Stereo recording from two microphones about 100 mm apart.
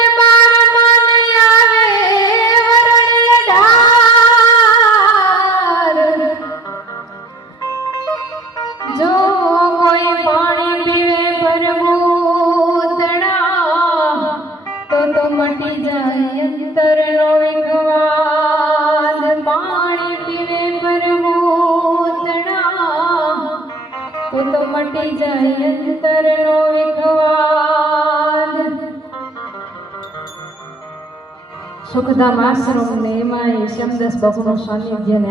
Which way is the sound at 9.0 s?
40° left (ahead or behind).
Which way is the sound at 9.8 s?
35° left (ahead or behind).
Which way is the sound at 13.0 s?
35° left (ahead or behind).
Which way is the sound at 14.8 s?
35° left (ahead or behind).